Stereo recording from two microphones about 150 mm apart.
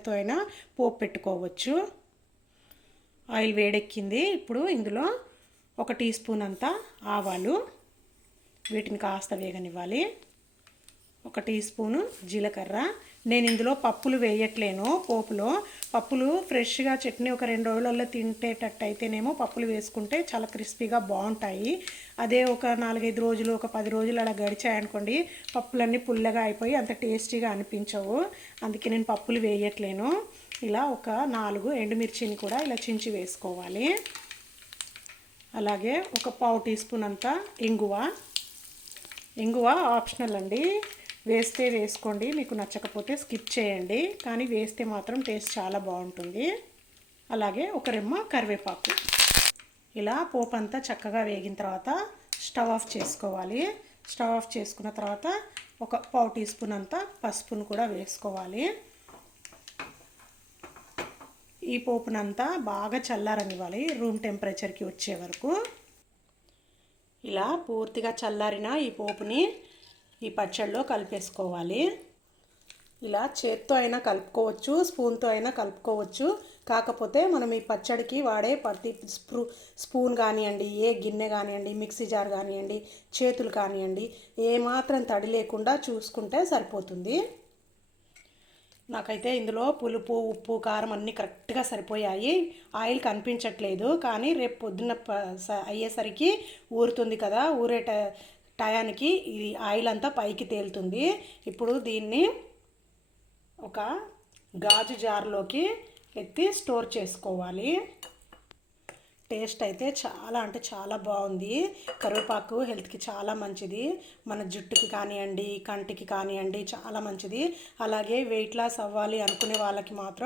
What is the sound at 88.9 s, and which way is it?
Speech, centre (ahead or behind).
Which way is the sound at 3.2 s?
Centre (ahead or behind).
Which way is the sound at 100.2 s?
5° left (ahead or behind).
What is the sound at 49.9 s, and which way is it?
Speech, centre (ahead or behind).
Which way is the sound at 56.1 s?
Centre (ahead or behind).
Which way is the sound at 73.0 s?
25° left (ahead or behind).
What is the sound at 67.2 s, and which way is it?
Speech, centre (ahead or behind).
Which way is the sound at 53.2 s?
10° right (ahead or behind).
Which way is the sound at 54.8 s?
10° right (ahead or behind).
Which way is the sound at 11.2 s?
Centre (ahead or behind).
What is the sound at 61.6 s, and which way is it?
Speech, centre (ahead or behind).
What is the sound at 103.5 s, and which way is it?
Speech, 10° left (ahead or behind).